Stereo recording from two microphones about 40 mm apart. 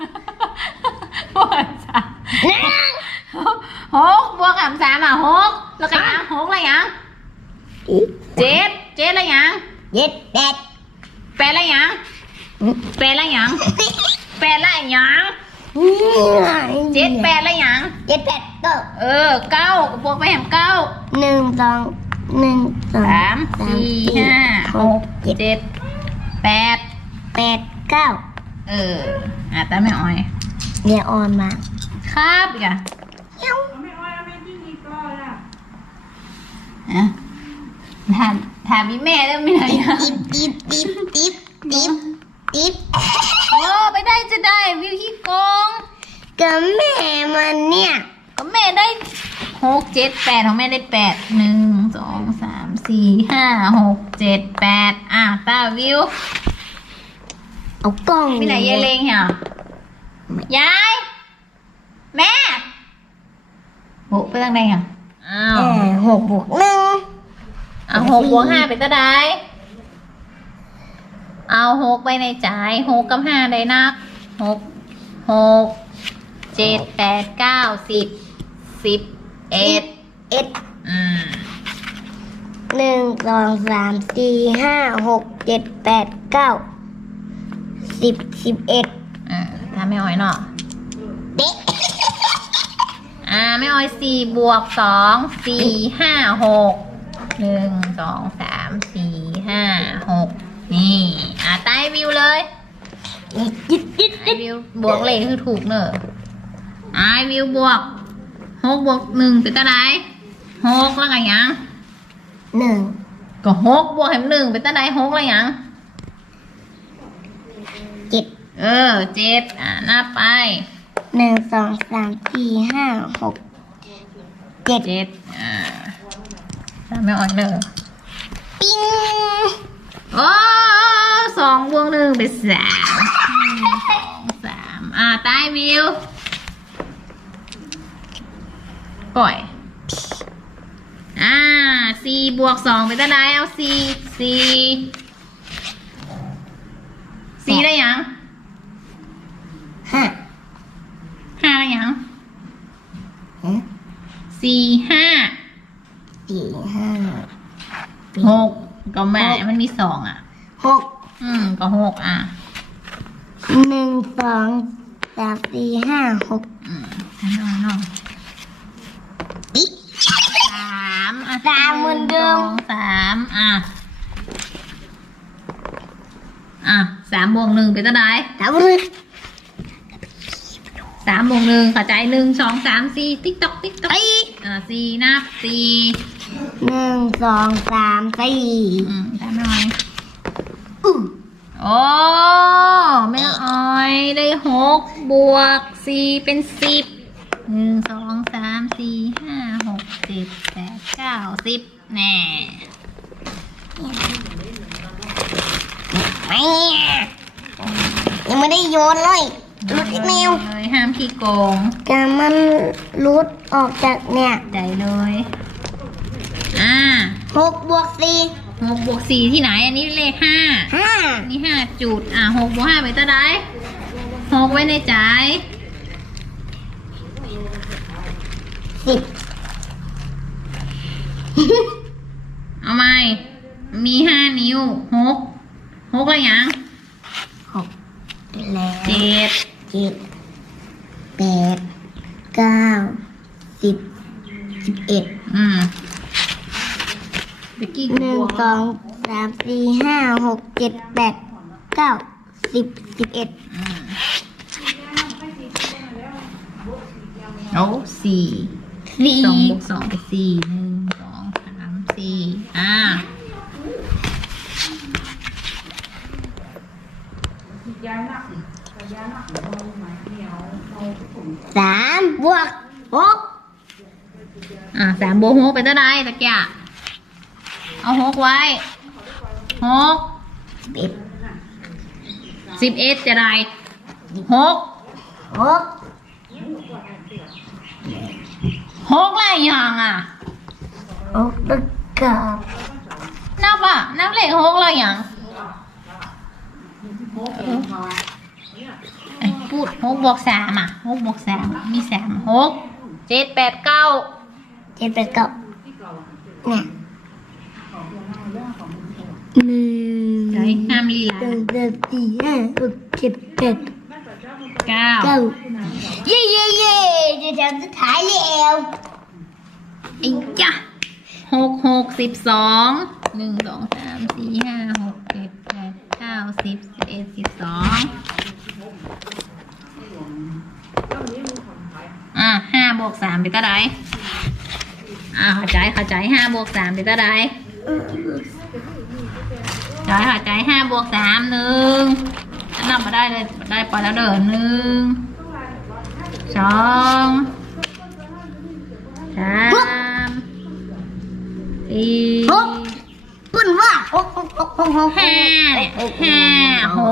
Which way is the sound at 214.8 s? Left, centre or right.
Right.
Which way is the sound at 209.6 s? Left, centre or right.
Right.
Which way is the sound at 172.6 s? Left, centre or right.
Centre.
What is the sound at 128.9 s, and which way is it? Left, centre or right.
Speech, centre.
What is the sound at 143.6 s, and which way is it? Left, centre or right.
Speech, centre.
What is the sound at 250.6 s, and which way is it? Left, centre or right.
A woman's voice, right.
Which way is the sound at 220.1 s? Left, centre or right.
Centre.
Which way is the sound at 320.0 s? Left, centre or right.
Centre.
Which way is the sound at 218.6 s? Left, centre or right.
Right.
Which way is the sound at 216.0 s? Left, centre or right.
Right.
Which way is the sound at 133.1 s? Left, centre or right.
Right.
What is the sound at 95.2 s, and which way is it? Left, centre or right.
A woman's voice, centre.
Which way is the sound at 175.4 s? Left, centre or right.
Right.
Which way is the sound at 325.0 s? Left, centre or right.
Centre.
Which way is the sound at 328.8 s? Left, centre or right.
Right.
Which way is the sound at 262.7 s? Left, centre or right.
Centre.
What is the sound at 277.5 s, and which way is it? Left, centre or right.
Speech, centre.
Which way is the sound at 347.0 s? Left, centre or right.
Centre.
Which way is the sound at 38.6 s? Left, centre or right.
Centre.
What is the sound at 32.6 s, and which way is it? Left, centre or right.
Child singing, centre.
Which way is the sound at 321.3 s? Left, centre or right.
Right.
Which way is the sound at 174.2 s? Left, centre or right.
Right.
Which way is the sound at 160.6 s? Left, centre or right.
Centre.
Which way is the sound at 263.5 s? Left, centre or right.
Right.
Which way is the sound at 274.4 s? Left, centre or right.
Centre.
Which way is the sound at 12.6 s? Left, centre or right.
Centre.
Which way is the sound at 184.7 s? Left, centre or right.
Centre.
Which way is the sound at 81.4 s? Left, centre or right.
Centre.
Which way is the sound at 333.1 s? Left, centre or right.
Centre.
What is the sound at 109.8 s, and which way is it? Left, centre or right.
Speech, right.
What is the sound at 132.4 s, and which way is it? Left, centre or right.
Frog, right.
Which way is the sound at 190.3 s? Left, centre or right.
Right.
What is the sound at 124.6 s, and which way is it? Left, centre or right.
Speech, centre.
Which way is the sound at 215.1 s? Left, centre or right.
Right.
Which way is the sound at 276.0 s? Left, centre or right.
Centre.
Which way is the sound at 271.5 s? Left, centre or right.
Right.